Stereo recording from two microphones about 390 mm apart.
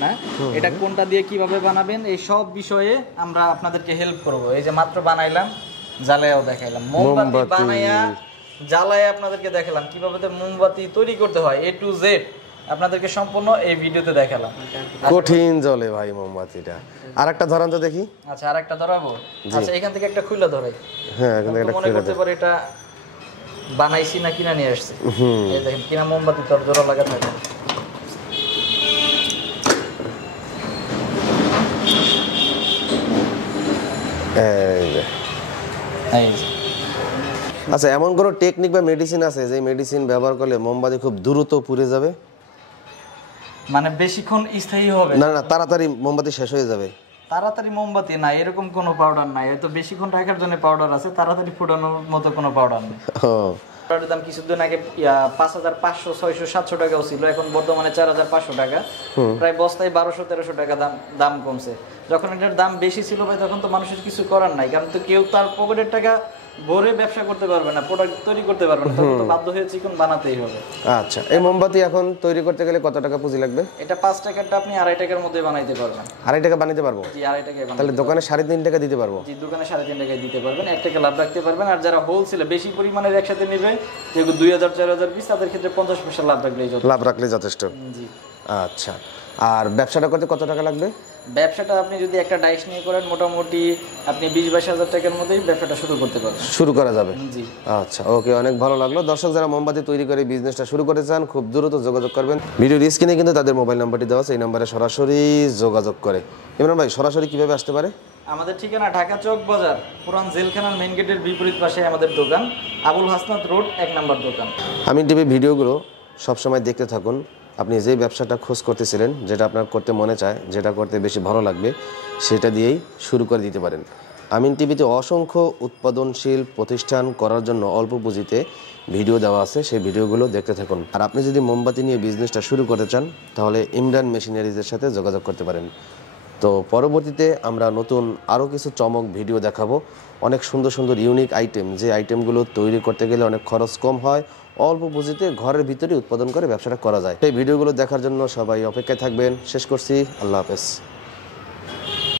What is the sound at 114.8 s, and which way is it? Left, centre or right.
A man's voice, centre.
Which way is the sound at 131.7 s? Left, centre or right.
Left.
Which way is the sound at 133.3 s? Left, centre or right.
Centre.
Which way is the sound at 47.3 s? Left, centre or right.
Right.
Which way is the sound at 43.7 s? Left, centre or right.
Right.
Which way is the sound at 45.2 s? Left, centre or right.
Centre.